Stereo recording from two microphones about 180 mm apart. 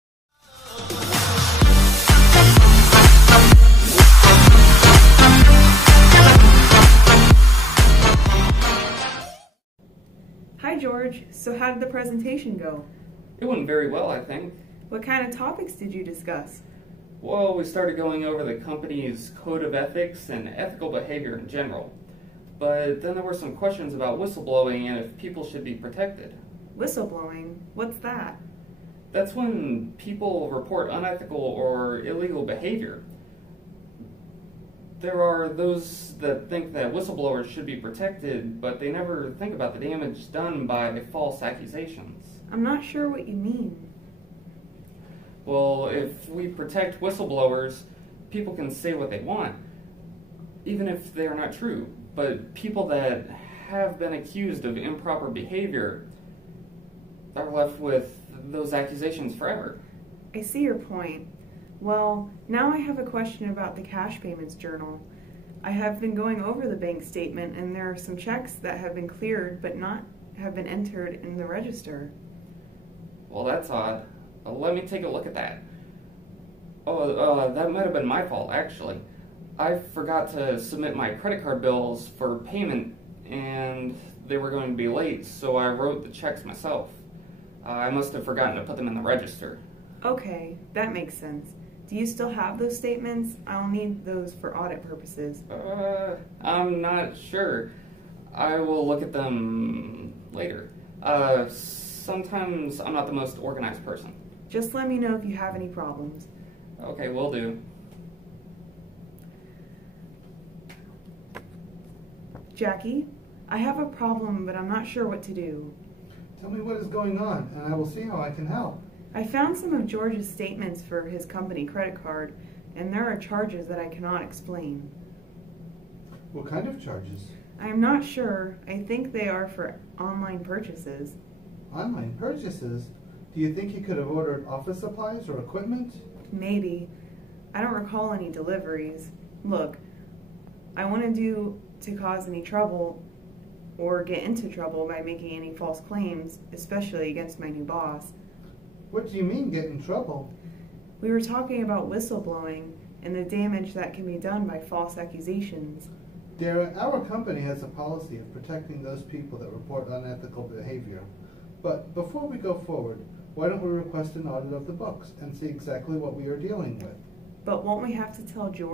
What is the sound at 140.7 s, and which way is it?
A woman's voice, 55° right (ahead or behind).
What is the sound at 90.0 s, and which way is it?
A woman's voice, 55° right (ahead or behind).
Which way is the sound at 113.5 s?
60° right (ahead or behind).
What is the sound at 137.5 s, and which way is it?
A woman's voice, 60° right (ahead or behind).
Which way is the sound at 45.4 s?
45° right (ahead or behind).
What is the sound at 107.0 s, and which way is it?
Speech, 45° right (ahead or behind).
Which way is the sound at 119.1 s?
60° right (ahead or behind).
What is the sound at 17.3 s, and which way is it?
Speech, 40° right (ahead or behind).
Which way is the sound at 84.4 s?
45° right (ahead or behind).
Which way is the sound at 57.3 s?
45° right (ahead or behind).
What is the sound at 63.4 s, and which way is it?
Speech, 60° right (ahead or behind).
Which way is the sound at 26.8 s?
55° right (ahead or behind).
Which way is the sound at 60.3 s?
60° right (ahead or behind).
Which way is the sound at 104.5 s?
60° right (ahead or behind).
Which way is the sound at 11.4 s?
60° right (ahead or behind).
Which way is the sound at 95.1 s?
45° right (ahead or behind).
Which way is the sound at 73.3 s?
45° right (ahead or behind).